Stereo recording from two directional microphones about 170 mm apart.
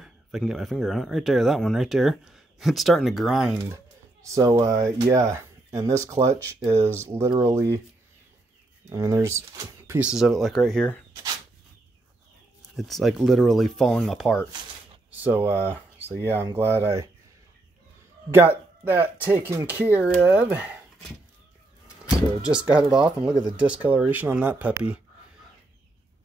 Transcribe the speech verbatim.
if I can get my finger on it, right there, that one right there, it's starting to grind. So uh, yeah, and this clutch is literally, I mean, there's pieces of it like right here. It's like literally falling apart. So uh, so yeah, I'm glad I got that taken care of. So just got it off, and look at the discoloration on that puppy.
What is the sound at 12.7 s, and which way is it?
Speech, centre (ahead or behind).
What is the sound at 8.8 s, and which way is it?
Speech, 15° right (ahead or behind).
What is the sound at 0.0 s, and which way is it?
Speech, centre (ahead or behind).